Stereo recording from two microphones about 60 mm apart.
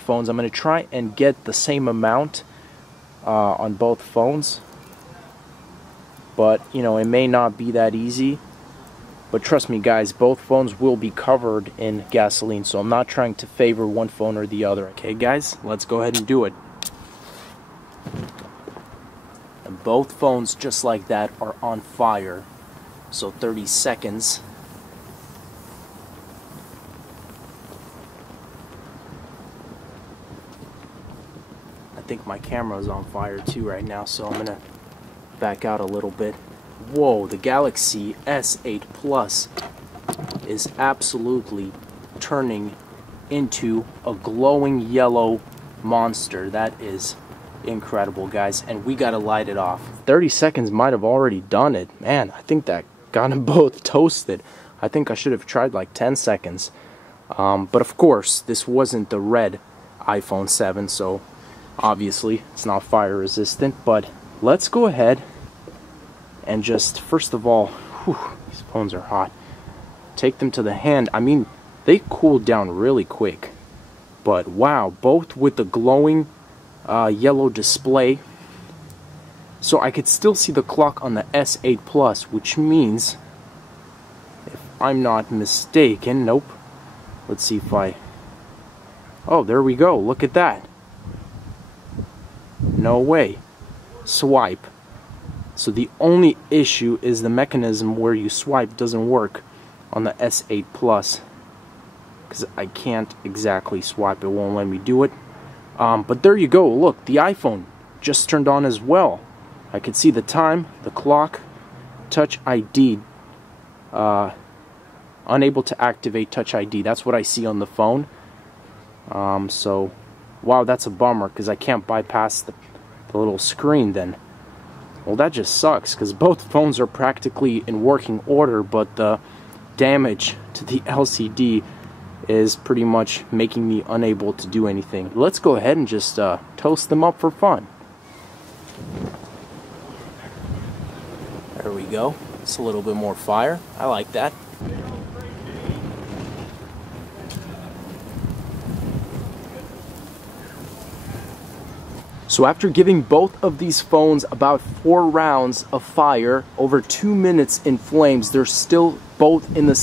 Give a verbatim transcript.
phones. I'm going to try and get the same amount uh, on both phones, but you know, it may not be that easy. But trust me guys, both phones will be covered in gasoline, so I'm not trying to favor one phone or the other. Okay guys, let's go ahead and do it. And both phones, just like that, are on fire. So thirty seconds. I think my camera is on fire too right now, so I'm gonna back out a little bit. Whoa, the Galaxy S eight Plus is absolutely turning into a glowing yellow monster. That is incredible, guys, and we gotta light it off. thirty seconds might have already done it. Man, I think that got them both toasted. I think I should have tried like ten seconds. Um, but of course, this wasn't the red iPhone seven, so obviously it's not fire resistant. But let's go ahead and just, first of all, whew, these phones are hot. Take them to the hand. I mean, they cooled down really quick. But wow, both with the glowing uh, yellow display. So I could still see the clock on the S eight Plus, which means, if I'm not mistaken, nope. Let's see if I, oh, there we go, look at that. No way. Swipe. So the only issue is the mechanism where you swipe doesn't work on the S eight Plus, because I can't exactly swipe, it won't let me do it. Um, but there you go, look, the iPhone just turned on as well. I could see the time, the clock, Touch I D, uh, unable to activate Touch I D. That's what I see on the phone. Um, so, wow, that's a bummer, because I can't bypass the, the little screen then. Well, that just sucks, because both phones are practically in working order, but the damage to the L C D is pretty much making me unable to do anything. Let's go ahead and just uh, toast them up for fun. There we go. It's a little bit more fire. I like that. So after giving both of these phones about four rounds of fire, over two minutes in flames, they're still both in the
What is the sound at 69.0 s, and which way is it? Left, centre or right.
Speech, centre.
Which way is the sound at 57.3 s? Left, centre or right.
Right.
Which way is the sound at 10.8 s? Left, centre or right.
Right.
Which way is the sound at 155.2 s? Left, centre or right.
Right.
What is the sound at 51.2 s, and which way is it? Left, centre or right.
Speech, right.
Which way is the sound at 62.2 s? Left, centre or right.
Right.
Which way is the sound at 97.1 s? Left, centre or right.
Right.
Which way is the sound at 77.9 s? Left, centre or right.
Centre.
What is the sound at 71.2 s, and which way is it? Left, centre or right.
Speech, right.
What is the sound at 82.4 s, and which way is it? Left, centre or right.
Speech, right.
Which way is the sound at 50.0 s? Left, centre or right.
Right.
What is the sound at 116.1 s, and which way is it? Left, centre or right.
Speech, right.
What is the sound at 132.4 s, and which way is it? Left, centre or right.
Speech, right.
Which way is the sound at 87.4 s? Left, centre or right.
Right.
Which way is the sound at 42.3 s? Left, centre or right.
Centre.